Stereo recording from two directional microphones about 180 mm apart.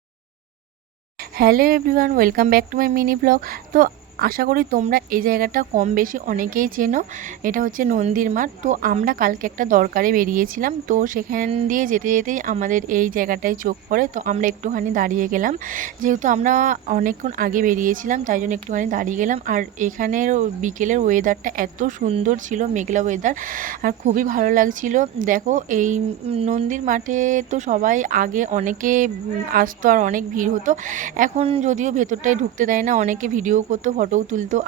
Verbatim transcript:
Hello everyone, welcome back to my mini blog. তো আশা করি তোমরা এই জায়গাটা কম বেশি অনেকেই চেনো। এটা হচ্ছে নন্দীর মাঠ। তো আমরা কালকে একটা দরকারে বেরিয়েছিলাম, তো সেখান দিয়ে যেতে যেতেই আমাদের এই জায়গাটায় চোখ পড়ে। তো আমরা একটুখানি দাঁড়িয়ে গেলাম, যেহেতু আমরা অনেকক্ষণ আগে বেরিয়েছিলাম তাই জন্য একটুখানি দাঁড়িয়ে গেলাম। আর এখানের বিকেলের ওয়েদারটা এত সুন্দর ছিল, মেঘলা ওয়েদার, আর খুবই ভালো লাগছিল। দেখো এই নন্দীর মাঠে তো সবাই আগে অনেকে আসতো আর অনেক ভিড় হতো। এখন যদিও ভেতরটায় ঢুকতে দেয় না, অনেকে ভিডিও করতো, ফটোও তুলতো।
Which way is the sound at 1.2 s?
55° right (ahead or behind).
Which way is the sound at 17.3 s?
50° right (ahead or behind).